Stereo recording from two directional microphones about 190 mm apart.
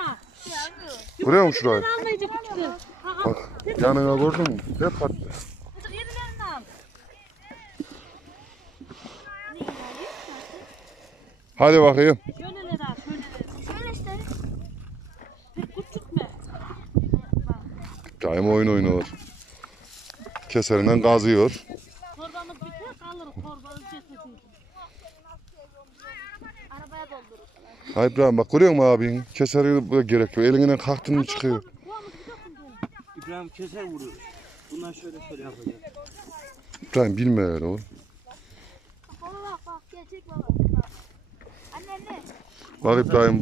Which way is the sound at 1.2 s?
15° left (ahead or behind).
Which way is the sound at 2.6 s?
20° right (ahead or behind).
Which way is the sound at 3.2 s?
10° left (ahead or behind).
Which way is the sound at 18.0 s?
5° right (ahead or behind).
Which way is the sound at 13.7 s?
10° right (ahead or behind).